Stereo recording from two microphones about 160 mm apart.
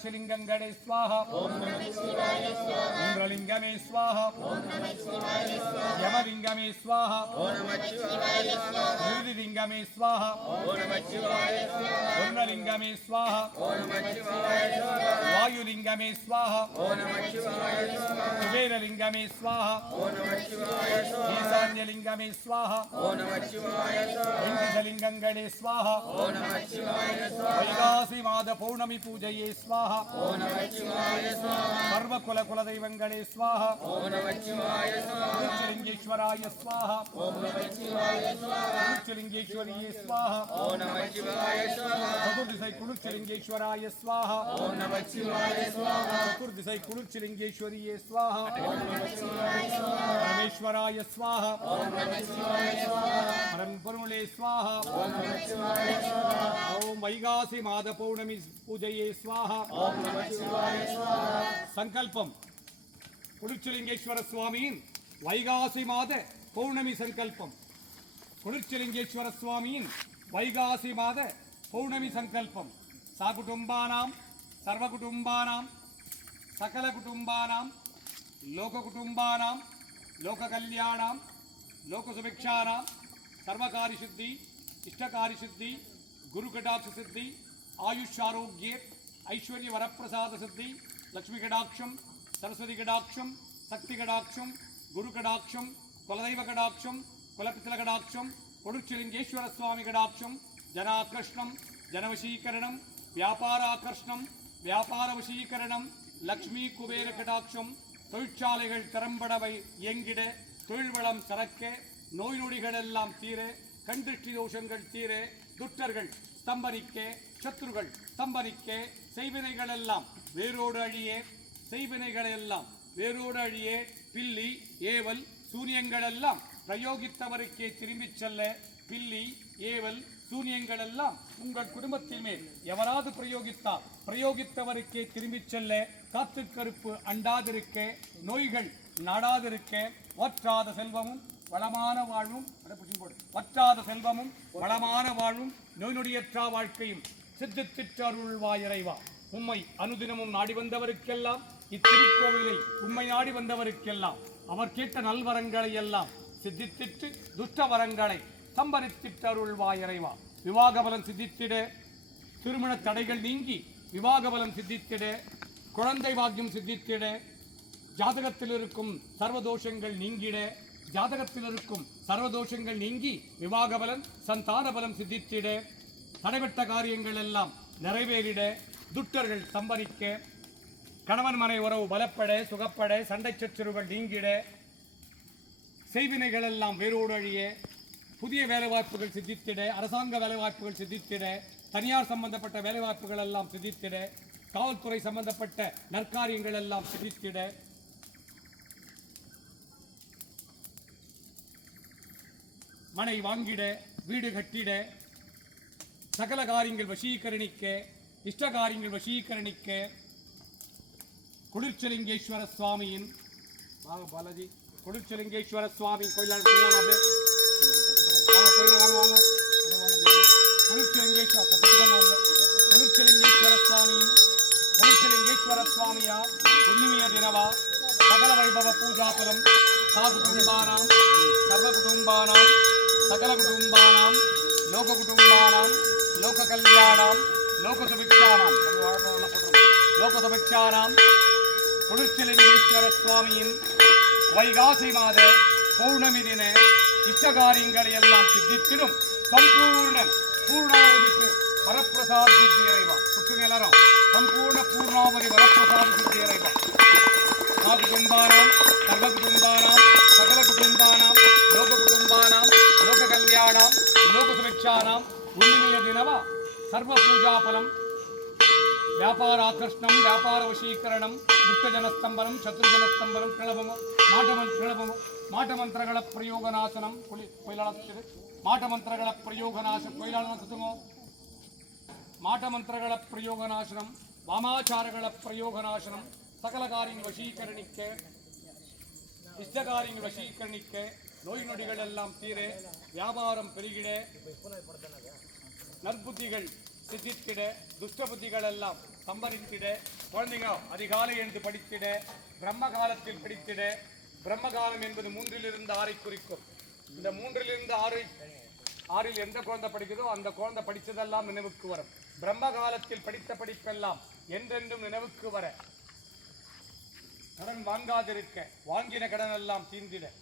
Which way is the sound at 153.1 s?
50° right (ahead or behind).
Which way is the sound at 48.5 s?
5° right (ahead or behind).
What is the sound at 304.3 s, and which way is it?
A man's voice, 75° right (ahead or behind).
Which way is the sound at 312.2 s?
85° right.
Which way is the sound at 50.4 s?
25° right (ahead or behind).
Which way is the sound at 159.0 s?
90° right.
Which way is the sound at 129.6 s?
25° right (ahead or behind).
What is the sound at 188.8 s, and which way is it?
A man's voice, 30° right (ahead or behind).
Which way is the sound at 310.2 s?
70° right (ahead or behind).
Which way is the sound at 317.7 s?
75° right (ahead or behind).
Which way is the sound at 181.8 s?
20° right (ahead or behind).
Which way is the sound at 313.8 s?
90° right.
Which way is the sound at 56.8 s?
30° right (ahead or behind).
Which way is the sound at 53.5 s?
30° right (ahead or behind).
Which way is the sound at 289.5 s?
35° right (ahead or behind).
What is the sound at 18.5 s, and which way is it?
Music, 30° right (ahead or behind).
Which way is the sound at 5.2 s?
Centre (ahead or behind).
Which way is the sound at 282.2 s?
30° right (ahead or behind).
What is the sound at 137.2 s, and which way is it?
Speech, 25° right (ahead or behind).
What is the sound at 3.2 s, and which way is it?
Music, 20° right (ahead or behind).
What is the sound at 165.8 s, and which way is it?
A man's voice, 30° right (ahead or behind).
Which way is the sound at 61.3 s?
Centre (ahead or behind).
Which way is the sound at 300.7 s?
90° right.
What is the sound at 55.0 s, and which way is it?
Music, 5° right (ahead or behind).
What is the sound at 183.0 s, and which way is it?
Speech, 15° right (ahead or behind).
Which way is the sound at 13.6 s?
10° right (ahead or behind).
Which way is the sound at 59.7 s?
5° left (ahead or behind).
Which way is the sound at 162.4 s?
90° right.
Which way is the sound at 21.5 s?
15° right (ahead or behind).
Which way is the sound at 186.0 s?
20° right (ahead or behind).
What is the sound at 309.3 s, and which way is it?
Speech, 90° right.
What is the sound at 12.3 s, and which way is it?
Speech, 35° right (ahead or behind).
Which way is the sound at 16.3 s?
20° right (ahead or behind).